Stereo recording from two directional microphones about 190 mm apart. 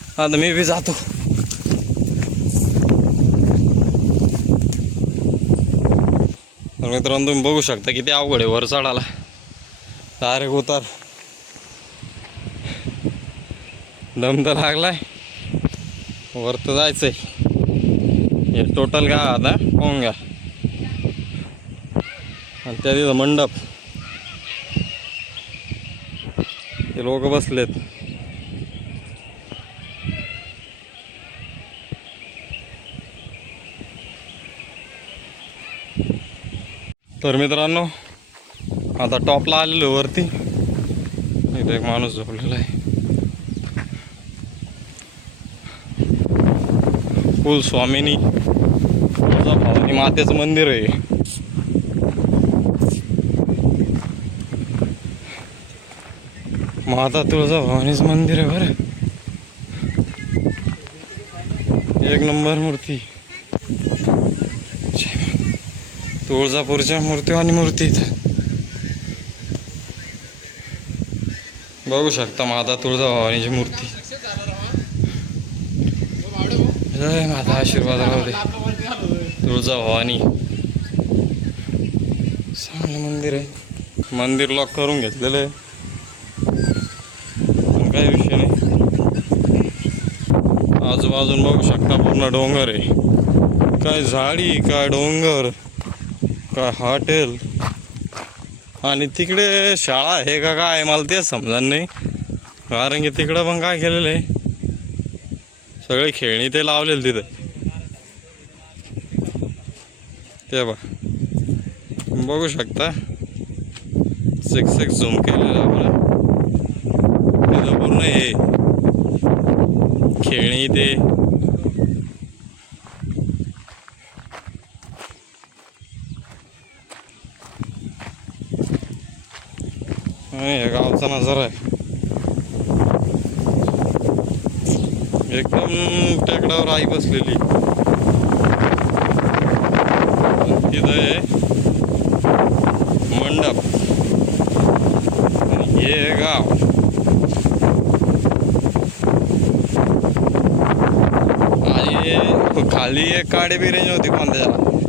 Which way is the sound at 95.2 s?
15° right (ahead or behind).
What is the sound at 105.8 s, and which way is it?
Speech, 5° left (ahead or behind).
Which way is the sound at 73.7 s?
45° right (ahead or behind).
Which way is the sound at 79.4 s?
5° right (ahead or behind).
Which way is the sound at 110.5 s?
Centre (ahead or behind).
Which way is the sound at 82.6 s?
5° left (ahead or behind).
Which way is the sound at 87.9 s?
10° right (ahead or behind).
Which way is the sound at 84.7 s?
10° right (ahead or behind).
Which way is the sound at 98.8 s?
20° right (ahead or behind).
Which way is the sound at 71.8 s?
5° right (ahead or behind).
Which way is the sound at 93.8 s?
10° left (ahead or behind).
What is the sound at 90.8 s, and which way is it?
Speech, 5° right (ahead or behind).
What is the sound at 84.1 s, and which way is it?
A man's voice, centre (ahead or behind).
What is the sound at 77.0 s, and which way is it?
Speech, 10° right (ahead or behind).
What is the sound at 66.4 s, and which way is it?
Speech, 10° right (ahead or behind).